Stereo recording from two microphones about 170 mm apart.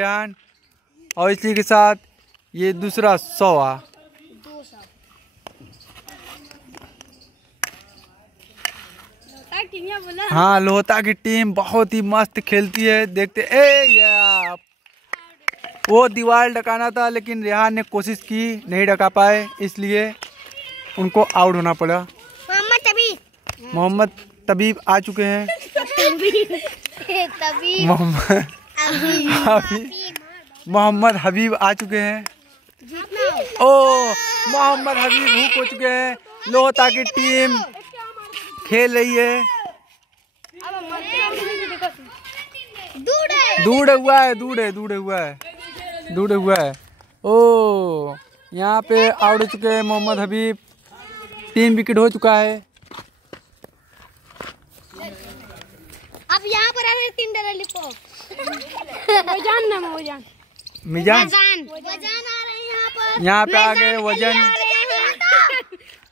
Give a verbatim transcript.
और इसी के साथ ये दूसरा सौवा। हाँ, लोहता की टीम बहुत ही मस्त खेलती है। देखते ए या वो दीवार ढकाना था, लेकिन रेहान ने कोशिश की, नहीं ढका पाए, इसलिए उनको आउट होना पड़ा। मोहम्मद तबीब मोहम्मद तबीब आ चुके हैं। मोहम्मद मोहम्मद हबीब आ चुके हैं। ओ मोहम्मद हबीब हुक हो चुके हैं। लोहता की टीम खेल रही है। दूर हुआ है दूर है दूर हुआ है दूर हुआ है ओ यहाँ पे आउट हो चुके हैं मोहम्मद हबीब। तीन विकेट हो चुका है। अब यहाँ पर आ तीन डरा लिखो। वजन ना वजन मिजान वजन आ रहे हैं यहाँ पर। यहाँ पे आ गए वजन।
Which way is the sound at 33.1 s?
80° left.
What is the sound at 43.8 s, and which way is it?
Speech, 20° left (ahead or behind).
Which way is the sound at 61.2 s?
45° left (ahead or behind).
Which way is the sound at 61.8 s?
70° left (ahead or behind).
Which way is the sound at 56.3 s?
70° left (ahead or behind).